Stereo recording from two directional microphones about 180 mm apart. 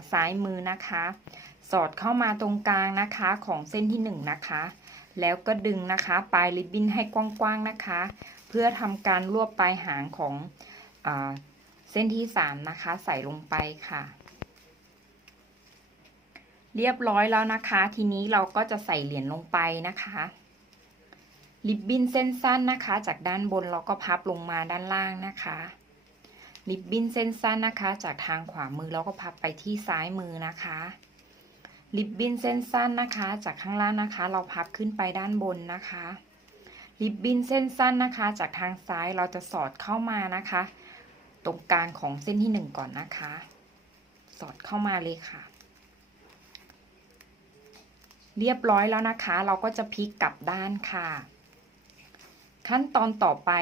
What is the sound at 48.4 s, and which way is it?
Speech, 20° right (ahead or behind).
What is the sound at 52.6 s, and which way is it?
A woman's voice, 25° right (ahead or behind).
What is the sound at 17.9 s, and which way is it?
A woman's voice, 15° right (ahead or behind).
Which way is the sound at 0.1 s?
15° right (ahead or behind).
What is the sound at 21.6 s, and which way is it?
A woman's voice, 20° right (ahead or behind).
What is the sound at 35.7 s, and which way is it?
A woman's voice, 20° right (ahead or behind).